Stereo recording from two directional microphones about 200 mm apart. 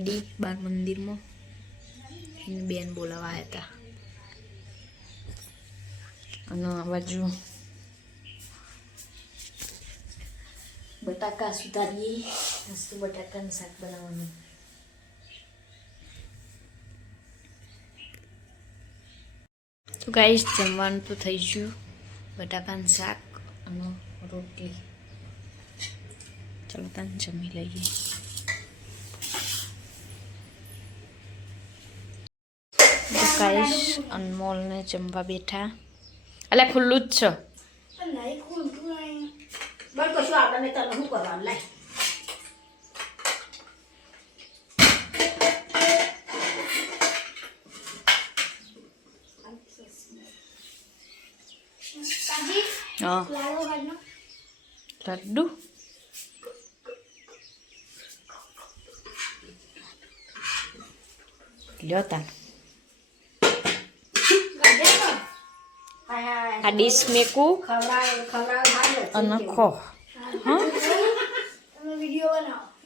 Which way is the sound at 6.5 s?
Centre (ahead or behind).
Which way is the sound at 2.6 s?
Centre (ahead or behind).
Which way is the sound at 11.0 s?
20° left (ahead or behind).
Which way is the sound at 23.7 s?
25° left (ahead or behind).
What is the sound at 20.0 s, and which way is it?
Speech, 10° left (ahead or behind).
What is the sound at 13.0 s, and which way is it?
A woman's voice, 20° left (ahead or behind).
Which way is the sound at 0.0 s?
5° left (ahead or behind).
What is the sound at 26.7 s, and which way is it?
A woman's voice, 5° left (ahead or behind).